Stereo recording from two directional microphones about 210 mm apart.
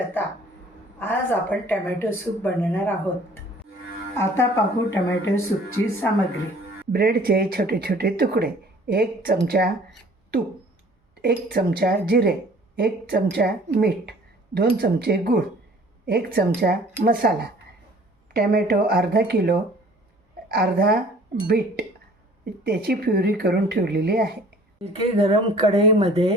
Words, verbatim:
आता आज आपण टोमॅटो सूप बनवणार आहोत। आता पाहू टोमॅटो सूपची सामग्री। ब्रेडचे छोटे छोटे तुकडे, एक चमचा तूप, एक चमचा जिरे, एक चमचा मीठ, दोन चमचे गूळ, एक चमचा मसाला, टोमॅटो अर्धा किलो, अर्धा बीट त्याची प्युरी करून ठेवलेली आहे। इथे गरम कढईमध्ये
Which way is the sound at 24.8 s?
25° right (ahead or behind).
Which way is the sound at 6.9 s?
45° right (ahead or behind).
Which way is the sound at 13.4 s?
45° right (ahead or behind).